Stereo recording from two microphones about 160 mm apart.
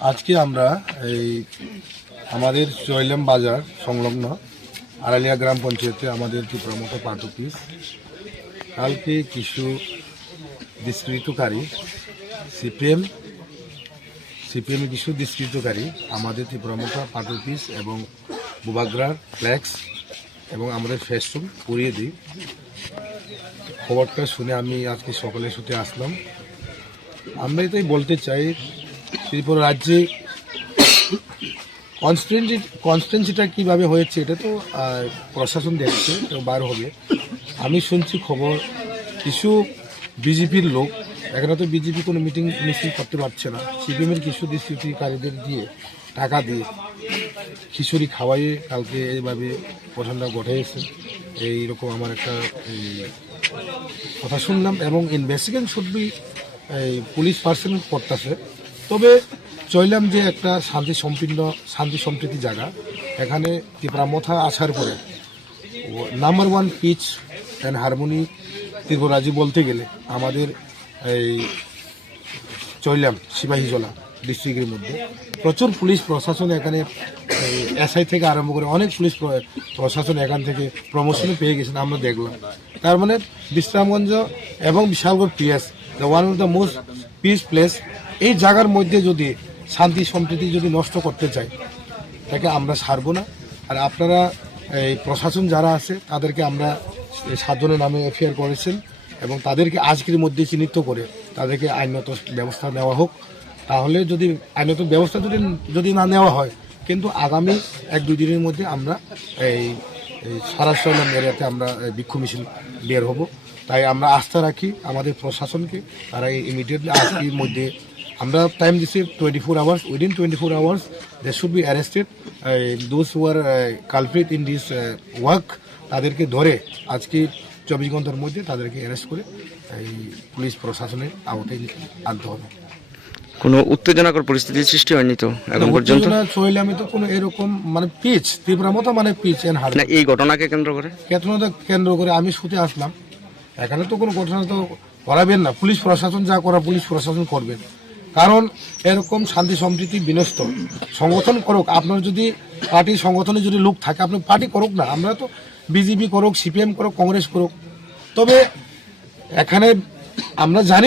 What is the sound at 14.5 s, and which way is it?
Speech, 40° right (ahead or behind).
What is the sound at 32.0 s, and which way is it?
Speech, 35° right (ahead or behind).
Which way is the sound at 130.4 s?
30° right (ahead or behind).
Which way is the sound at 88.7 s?
40° right (ahead or behind).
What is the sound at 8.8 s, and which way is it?
Speech, 40° right (ahead or behind).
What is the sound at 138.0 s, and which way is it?
Speech, 35° right (ahead or behind).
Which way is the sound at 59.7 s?
30° right (ahead or behind).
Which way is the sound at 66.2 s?
35° right (ahead or behind).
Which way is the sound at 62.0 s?
35° right (ahead or behind).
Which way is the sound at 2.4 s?
35° right (ahead or behind).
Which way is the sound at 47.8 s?
40° right (ahead or behind).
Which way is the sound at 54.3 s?
30° right (ahead or behind).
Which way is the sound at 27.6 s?
35° right (ahead or behind).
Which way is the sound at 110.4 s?
35° right (ahead or behind).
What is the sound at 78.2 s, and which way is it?
A man's voice, 25° right (ahead or behind).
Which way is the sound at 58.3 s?
25° right (ahead or behind).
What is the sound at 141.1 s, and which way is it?
Speech, 40° right (ahead or behind).